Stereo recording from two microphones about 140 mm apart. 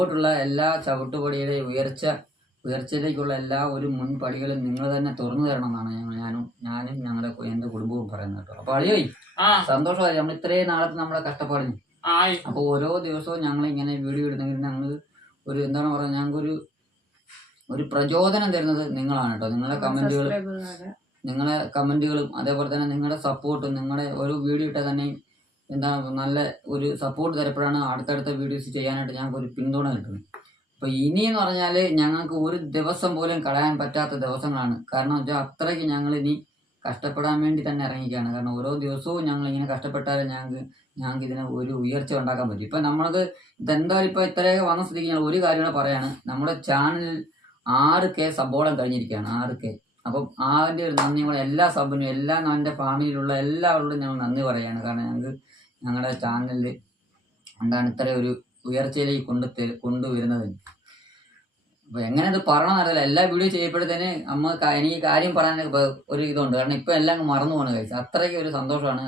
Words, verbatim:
ോട്ടുള്ള എല്ലാ ചവിട്ടുപടിയുടെ ഉയർച്ച ഉയർച്ചയിലേക്കുള്ള എല്ലാ ഒരു മുൻപടികളും നിങ്ങൾ തന്നെ തുറന്നു തരണം എന്നാണ് ഞങ്ങൾ ഞാനും ഞാനും ഞങ്ങളുടെ എന്റെ കുടുംബവും പറയുന്നത് കേട്ടോ. അപ്പൊ അളിയോയി സന്തോഷമായി നമ്മൾ ഇത്രയും നാളത്തെ നമ്മളെ കഷ്ടപ്പാടിന്. അപ്പൊ ഓരോ ദിവസവും ഞങ്ങൾ ഇങ്ങനെ വീഡിയോ ഇടുന്നെങ്കിൽ ഞങ്ങൾ ഒരു എന്താണ് പറയുക, ഞങ്ങൾക്കൊരു ഒരു പ്രചോദനം തരുന്നത് നിങ്ങളാണ് കേട്ടോ. നിങ്ങളുടെ കമന്റുകളും നിങ്ങളുടെ കമന്റുകളും അതേപോലെ തന്നെ നിങ്ങളുടെ സപ്പോർട്ടും, നിങ്ങളുടെ ഓരോ വീഡിയോ ഇട്ടാൽ തന്നെ എന്താണ് നല്ല ഒരു സപ്പോർട്ട് തരപ്പോഴാണ് അടുത്തടുത്ത വീഡിയോസ് ചെയ്യാനായിട്ട് ഞങ്ങൾക്ക് ഒരു പിന്തുണ കിട്ടുന്നത്. അപ്പൊ ഇനിയെന്ന് പറഞ്ഞാൽ ഞങ്ങൾക്ക് ഒരു ദിവസം പോലും കളയാൻ പറ്റാത്ത ദിവസങ്ങളാണ്. കാരണം വെച്ചാൽ അത്രയ്ക്ക് ഞങ്ങൾ ഇനി കഷ്ടപ്പെടാൻ വേണ്ടി തന്നെ ഇറങ്ങിക്കുകയാണ്. കാരണം ഓരോ ദിവസവും ഞങ്ങൾ ഇങ്ങനെ കഷ്ടപ്പെട്ടാലും ഞങ്ങൾക്ക് ഞങ്ങൾക്ക് ഇതിനെ ഒരു ഉയർച്ച ഉണ്ടാക്കാൻ പറ്റും. ഇപ്പൊ നമ്മൾക്ക് ഇതെന്തായാലും ഇപ്പൊ ഇത്രയൊക്കെ വന്ന സ്ഥിതിക്ക് ഞങ്ങൾ ഒരു കാര്യം പറയാണ്, നമ്മുടെ ചാനലിൽ ആറ് കെ സബ്ബോളം കഴിഞ്ഞിരിക്കുകയാണ്. ആറ് കെ അപ്പം അതിൻ്റെ ഒരു നന്ദി കൂടെ എല്ലാ സബിനും എല്ലാ എൻ്റെ ഫാമിലിയിലുള്ള എല്ലാവരോടും ഞങ്ങൾ നന്ദി പറയുകയാണ്. കാരണം ഞങ്ങൾക്ക് ഞങ്ങളുടെ ചാനലിൽ എന്താണ് ഇത്ര ഒരു ഉയർച്ചയിലേക്ക് കൊണ്ട് കൊണ്ടുവരുന്നതിന്. അപ്പൊ എങ്ങനെ ഇത് പറയണമെന്നറിയില്ല. എല്ലാ വീഡിയോ ചെയ്യപ്പെടുന്നതിന് അമ്മ എനിക്ക് കാര്യം പറയാനൊക്കെ ഒരു ഇതുണ്ട്. കാരണം ഇപ്പൊ എല്ലാം മറന്നു പോകണം കഴിച്ചു. അത്രയ്ക്ക് ഒരു സന്തോഷമാണ്.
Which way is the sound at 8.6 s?
35° right (ahead or behind).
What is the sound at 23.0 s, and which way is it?
Speech, 35° right (ahead or behind).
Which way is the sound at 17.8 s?
35° right (ahead or behind).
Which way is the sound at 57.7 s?
35° right (ahead or behind).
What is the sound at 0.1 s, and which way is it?
Speech, 35° right (ahead or behind).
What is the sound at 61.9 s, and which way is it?
Speech, 35° right (ahead or behind).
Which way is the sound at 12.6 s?
35° right (ahead or behind).